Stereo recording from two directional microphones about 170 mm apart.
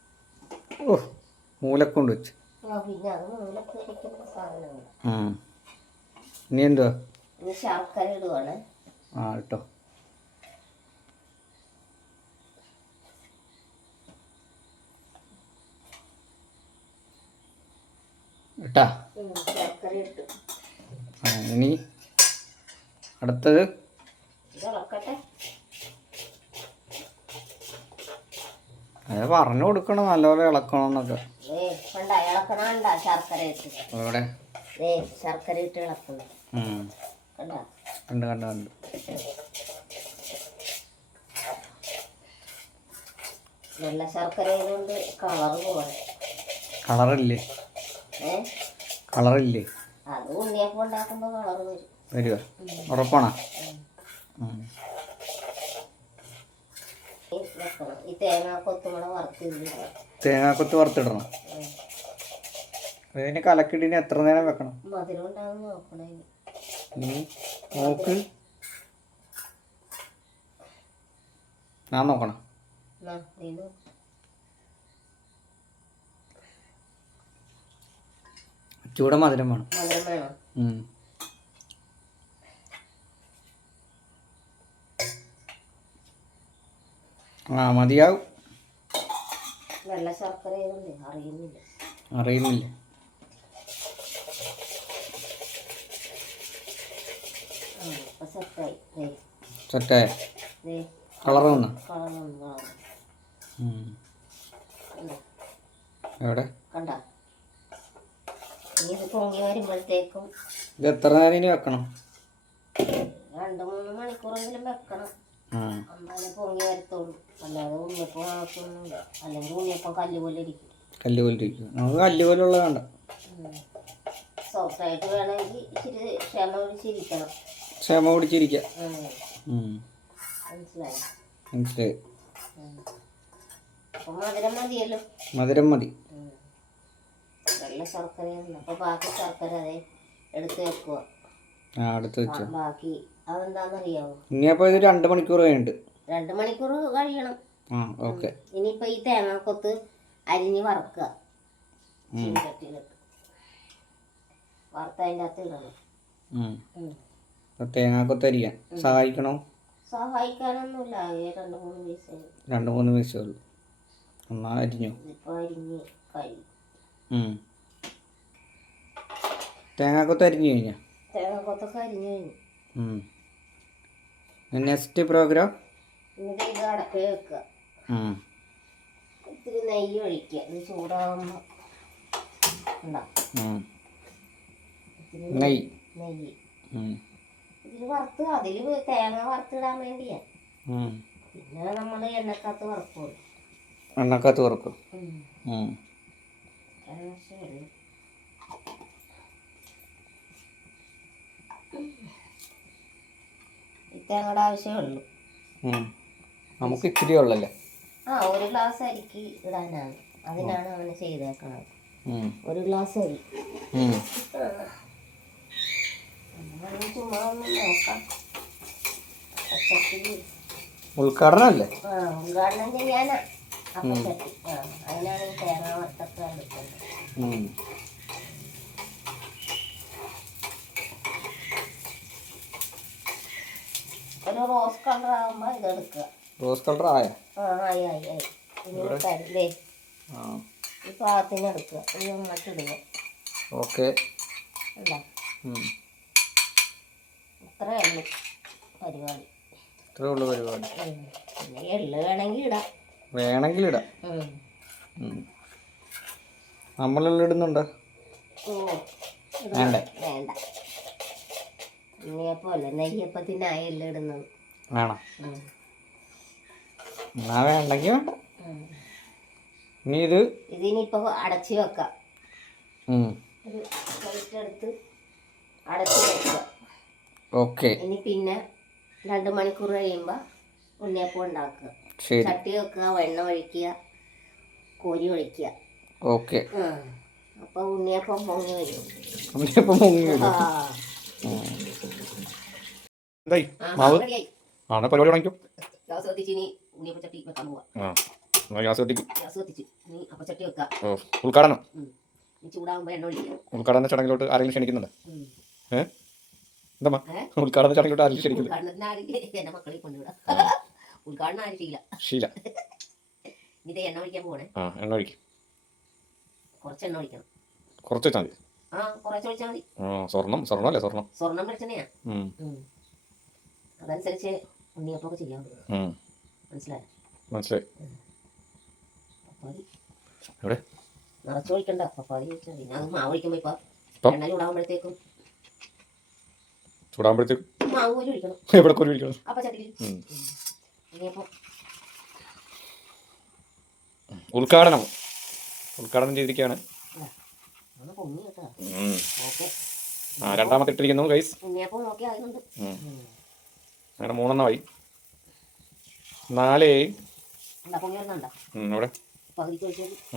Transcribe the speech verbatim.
ഓ മൂലക്കൊണ്ട് വെച്ച് ഇനി എന്തുവാ ശർക്കര ഇടുവാണ്. ആ കേട്ടോ ഇട്ടാ ശർക്കര ഇട്ടു. ആ ഇനി അടുത്തത് അത് പറഞ്ഞു കൊടുക്കണം നല്ലപോലെ ഇളക്കണം എന്നൊക്കെ. ഇവിടെ ശർക്കര ഇട്ട് ഇളക്കണം. കണ്ട് കണ്ട് കണ്ട് നല്ല ശർക്കര കളറ് പോലെ കളറില്ലേ കളറില്ലേ അത് ഉണ്ണിയപ്പം ഉണ്ടാക്കുമ്പോ കളറ് വരും. വരുവോ ഉറപ്പാണോ? ഈ തേങ്ങാക്കൊത്ത് തേങ്ങാക്കൊത്ത് വറുത്തിടണം. അതിന് കലക്കിടിന് എത്ര നേരം വെക്കണം? മധുരം ഉണ്ടാകുന്ന നോക്കണേ നോക്ക്. ഞാൻ നോക്കണം. ചൂട മധുരം വേണം. മധുരം വേണം. ആ മതിയാവും. നല്ല ശർക്കര അറിയുന്നില്ല അറിയുന്നില്ല സെറ്റായ കളർ വന്ന എവിടെ കണ്ട. ഇത് പൊങ്ങി വരുമ്പോഴത്തേക്കും ഇത് എത്ര നേരം ഇനി വെക്കണം? രണ്ട് മൂന്ന് മണിക്കൂറെങ്കിലും വെക്കണം. അമ്മ പൊങ്ങി വരത്തോളൂ. അല്ലാതെ ഉണ്ണിയപ്പം ആക്കൊന്നുമില്ല. അല്ലെങ്കിൽ ഉണ്ണിയപ്പം കല്ല് പോലെ ഇരിക്കും. കല്ല് പോലെ ഇരിക്കും. നമുക്ക് കല്ല് പോലെ ഉള്ള വേണ്ട. സോഫ്റ്റായിട്ട് വേണമെങ്കിൽ ഇച്ചിരി ക്ഷമ പിടിച്ചിരിക്കണം. ക്ഷമ പിടിച്ചിരിക്കാം. മനസ്സിലായി മനസ്സിലായി. അപ്പം മധുരം മതിയല്ലോ. മധുരം മതി. നല്ല ശർക്കരയാണ്. അപ്പൊ ബാക്കി ശർക്കര അതെ എടുത്ത് വെക്കുക. ആ എടുത്ത് വെച്ചോ. ബാക്കി അതെന്താന്നറിയാവോ? ഇനിയപ്പോ ഇത് രണ്ട് മണിക്കൂർ കഴിഞ്ഞിട്ട് രണ്ട് മണിക്കൂർ കഴിയണം. ആ ഓക്കെ. ഇനിയിപ്പോ ഈ തേങ്ങാക്കൊത്ത് അരിഞ്ഞ് വറക്കുക. ചീനച്ചട്ടിയിലിട്ട് വറുത്തതിൻ്റെ അകത്ത് ഇടണം. തേങ്ങാക്കൊത്ത് അരിയാൻ സഹായിക്കണോ? സഹായിക്കാനൊന്നുമില്ല. രണ്ട് മൂന്ന് പീസ് രണ്ട് മൂന്ന് പീസേ ഉള്ളൂ. എന്നാ അരിഞ്ഞോ? ഇപ്പൊ അരിഞ്ഞ് കഴിയും. തേങ്ങാക്കൊത്ത് അരിഞ്ഞു കഴിഞ്ഞാ? തേങ്ങാക്കൊത്തൊക്കെ അരിഞ്ഞു കഴിഞ്ഞു. നെക്സ്റ്റ് പ്രോഗ്രാം ഇത് അടപ്പേ വെക്കുക. ഇത്തിരി നെയ്യ് ഒഴിക്കുക. ഇത് ചൂടാകുമ്പോ നെയ്യ് നെയ്യ് ഇതിൽ വറുത്ത് അതിൽ തേങ്ങ വറുത്തിടാൻ വേണ്ടിയാ. പിന്നെ നമ്മൾ എണ്ണക്കകത്ത് വറുക്കും. എണ്ണക്കകത്ത് വറുക്കും. Serio. ഈ തേങ്ങയുടെ ആവശ്യമേ ഉള്ളൂ. നമുക്ക് ഇത്തിരി ഉള്ളല്ലേ. ആ ഒരു ഗ്ലാസ് അരിക്ക് ഇടാനാണ്, അതിനാണ് അവന് ചെയ്തേക്കുന്നത്. ഒരു ഗ്ലാസ് അരി ചുമ്മാ ഒന്ന് നോക്കാം. പച്ചക്കറി ഉദ്ഘാടനം അല്ലേ? ആ ഉദ്ഘാടനം ചെയ്യാനാ. അപ്പച്ചട്ടി ആ അതിനാണ് ഈ തേങ്ങ വറുത്തൊക്കെ എടുക്കുന്നത്. ഒരു റോസ് കളർ ആകുമ്പോ ഇതെടുക്കുക. റോസ് കളർ ആയ ആയി ആയി ആയി ഇല്ലേ? ഈ പാകത്തിന് എടുക്കുക. ഇത് അങ്ങോട്ട് ഇടുക. ഓക്കെ അല്ലേ? ഇത്രേ ഉള്ളൂ പരിപാടി. ഇത്രേ ഉള്ളൂ പരിപാടി. പിന്നെ എള്ള് വേണമെങ്കിൽ ഇടാം. വേണമെങ്കിൽ ഇടാം. നമ്മളെല്ലാം ഇടുന്നുണ്ടോ? വേണ്ട വേണ്ട. ഉണ്ണിയപ്പമല്ലേ, നെയ്യപ്പത്തിനായി എല്ലാം ഇടുന്നത്. വേണം എന്നാ വേണ്ടെങ്കിൽ വേണ്ട. ഇനി ഇത് ഇതിനിപ്പോ അടച്ചു വെക്കാം. ഒരു എടുത്ത് അടച്ചു വെക്കുക. ഓക്കെ. ഇനി പിന്നെ രണ്ട് മണിക്കൂർ കഴിയുമ്പോ ഉണ്ണിയപ്പം ഉണ്ടാക്കുക. ചട്ടി വെക്കുക, വെണ്ണ ഒഴിക്കുക, കോരി ഒഴിക്കുക. ഓക്കെ. അപ്പൊ ഉണ്ണിയപ്പം പൊങ്ങി വരും. ഉണ്ണിയപ്പം പൊങ്ങി വരും. ആണ് പരിപാടി തുടങ്ങിക്കോ. ഗ്യാസ് കത്തിച്ച് ഇനി ഉണ്ണിയപ്പച്ചട്ടി വെക്കാൻ പോവാ. ഗ്യാസ് കത്തിച്ച് ഗ്യാസ് കത്തിച്ച് ഇനി അപ്പച്ചട്ടി വെക്കാം. ഉദ്ഘാടനം ചൂടാകുമ്പോ എണ്ണ ഒഴിക്കുക. ഉദ്ഘാടന ചടങ്ങിലോട്ട് ആരെങ്കിലും ക്ഷണിക്കുന്നുണ്ട്? ഏഹ് എന്താ ഉദ്ഘാടന ചടങ്ങിലോട്ട് ആരെങ്കിലും ക്ഷണിക്കുന്നു? എന്റെ മക്കളെ കൊണ്ടുവിടാം. ഉദ്ഘാടനം ആരും ശീല ശീല ഇത് എണ്ണ ഒഴിക്കാൻ പോകണേ. ആ എണ്ണ ഒഴിക്കും. കുറച്ച് എണ്ണ ഒഴിക്കണം. കുറച്ച് വെച്ചാൽ മതി. ആ കുറച്ച് ഒഴിച്ചാൽ മതി. സ്വർണം സ്വർണ്ണം അല്ലേ? സ്വർണം സ്വർണം വെളിച്ചെണ്ണയാ. അതനുസരിച്ച് ഉണ്ണിയപ്പൊക്കെ ചെയ്യാൻ പറ്റും. മനസ്സിലായോ? മനസ്സിലായി. എവിടെ നിറച്ച് ഒഴിക്കണ്ട. പപ്പാതി ഒഴിച്ചാൽ മതി. അത് മാവ് ഒഴിക്കുമ്പോ ഇപ്പൊ എണ്ണ ചൂടാകുമ്പോഴത്തേക്കും ചൂടാകുമ്പോഴത്തേക്കും മാവ് കോരി ഒഴിക്കണം. എവിടെ കോരി ഒഴിക്കണം? അപ്പൊ ചട്ടിയിൽ ഉണ്ണിയപ്പം ഉദ്ഘാടനം ഉദ്ഘാടനം ചെയ്തിരിക്കുകയാണ്. ആ രണ്ടാമത്തെ ഇട്ടിരിക്കുന്നു ഗൈസ്. അങ്ങനെ മൂന്നെണ്ണമായി. നാല് ഇവിടെ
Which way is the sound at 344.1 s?
10° left (ahead or behind).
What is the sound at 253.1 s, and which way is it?
Speech, 25° left (ahead or behind).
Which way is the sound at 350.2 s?
10° left (ahead or behind).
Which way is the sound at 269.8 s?
25° left (ahead or behind).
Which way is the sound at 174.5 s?
30° left (ahead or behind).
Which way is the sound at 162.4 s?
30° left (ahead or behind).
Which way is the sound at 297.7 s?
15° left (ahead or behind).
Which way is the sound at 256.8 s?
25° left (ahead or behind).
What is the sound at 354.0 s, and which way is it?
Speech, 10° left (ahead or behind).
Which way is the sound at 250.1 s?
5° left (ahead or behind).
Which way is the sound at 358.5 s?
10° left (ahead or behind).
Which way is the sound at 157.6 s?
30° left (ahead or behind).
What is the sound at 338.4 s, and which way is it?
Speech, 20° left (ahead or behind).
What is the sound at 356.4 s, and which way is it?
Speech, 10° left (ahead or behind).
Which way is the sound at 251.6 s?
35° left (ahead or behind).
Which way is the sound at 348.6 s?
10° left (ahead or behind).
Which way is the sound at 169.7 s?
30° left (ahead or behind).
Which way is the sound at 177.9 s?
30° left (ahead or behind).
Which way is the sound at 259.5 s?
20° left (ahead or behind).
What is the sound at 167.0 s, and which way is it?
Speech, 35° left (ahead or behind).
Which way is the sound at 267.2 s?
25° left (ahead or behind).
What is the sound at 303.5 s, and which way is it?
A man's voice, 20° left (ahead or behind).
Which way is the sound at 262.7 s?
20° left (ahead or behind).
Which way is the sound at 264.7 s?
25° left (ahead or behind).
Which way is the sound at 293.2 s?
15° left (ahead or behind).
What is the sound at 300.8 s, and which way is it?
A man's voice, 20° left (ahead or behind).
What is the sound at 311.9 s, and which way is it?
A man's voice, 20° left (ahead or behind).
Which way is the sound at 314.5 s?
20° left (ahead or behind).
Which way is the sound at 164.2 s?
30° left (ahead or behind).